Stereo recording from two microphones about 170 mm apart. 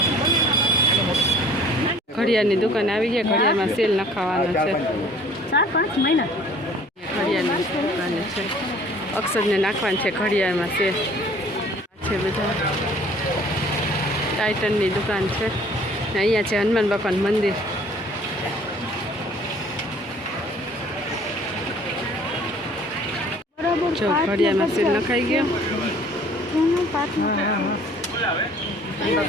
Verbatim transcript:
ઘડિયાળની દુકાન આવી ગયા. ઘડિયાળમાં સેલ નખાવાનો છે ચાર પાંચ મહિના. ઘડિયાળની દુકાન છે, અક્ષરને નાખવાનું છે ઘડિયાળમાં સેલ છે. બધા ટાઇટનની દુકાન છે. અહીંયા છે હનુમાન બાપાનું મંદિર. જો ઘડિયાળમાં સેલ નખાઈ ગયો.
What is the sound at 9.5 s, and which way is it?
Speech, centre (ahead or behind).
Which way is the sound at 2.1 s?
Centre (ahead or behind).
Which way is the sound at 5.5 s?
80° left.